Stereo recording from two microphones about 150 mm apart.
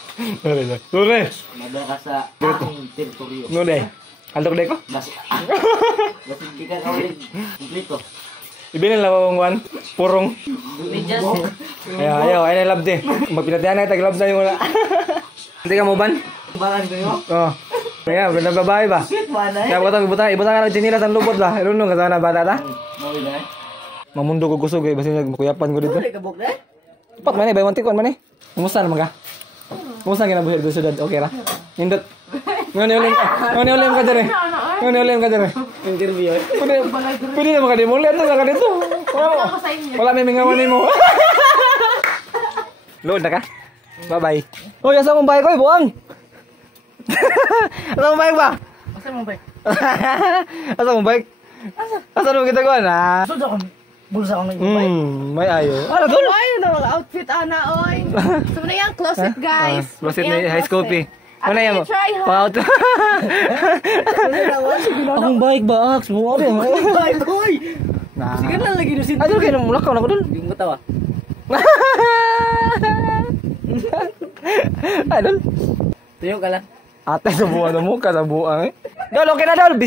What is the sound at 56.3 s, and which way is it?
Speech, 40° left (ahead or behind).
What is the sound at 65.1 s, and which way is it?
A woman's voice, 70° right (ahead or behind).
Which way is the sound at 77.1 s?
10° right (ahead or behind).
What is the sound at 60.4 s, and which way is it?
Speech, 5° right (ahead or behind).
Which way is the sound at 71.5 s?
10° right (ahead or behind).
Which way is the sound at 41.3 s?
35° right (ahead or behind).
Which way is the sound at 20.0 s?
15° right (ahead or behind).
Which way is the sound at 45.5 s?
25° right (ahead or behind).